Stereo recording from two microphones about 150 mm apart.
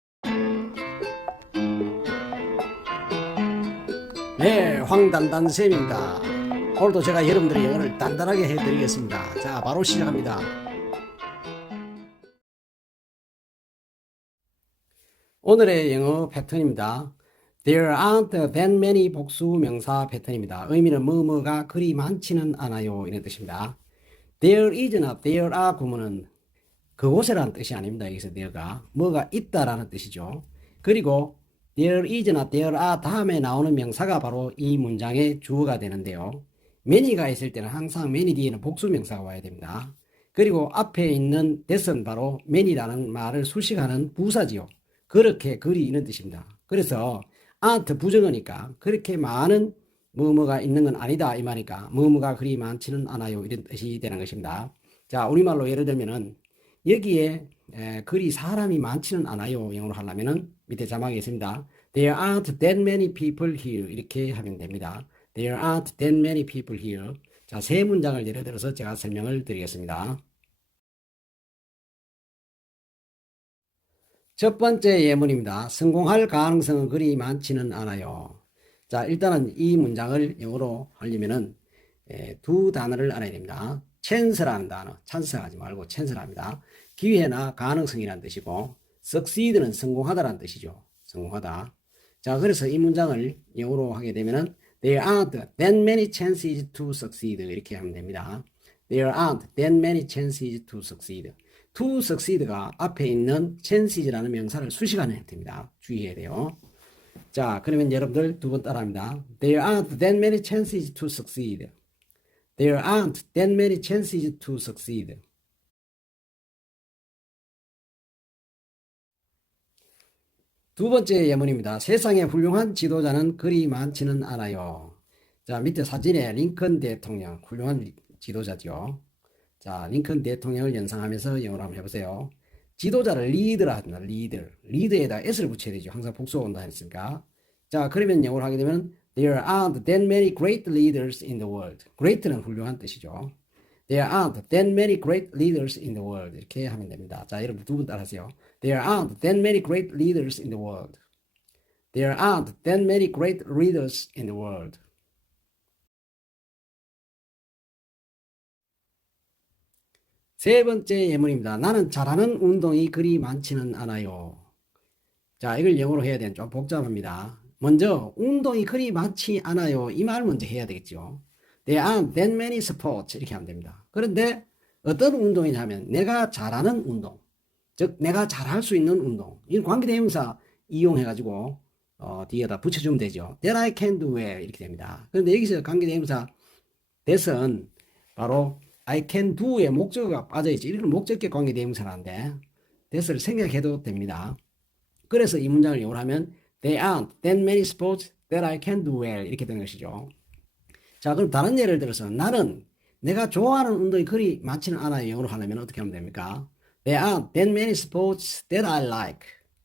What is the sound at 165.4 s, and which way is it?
Speech, 5° left (ahead or behind).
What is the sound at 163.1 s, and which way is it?
Speech, centre (ahead or behind).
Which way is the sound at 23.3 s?
5° left (ahead or behind).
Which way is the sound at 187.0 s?
Centre (ahead or behind).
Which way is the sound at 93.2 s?
Centre (ahead or behind).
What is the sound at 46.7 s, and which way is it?
Speech, 10° left (ahead or behind).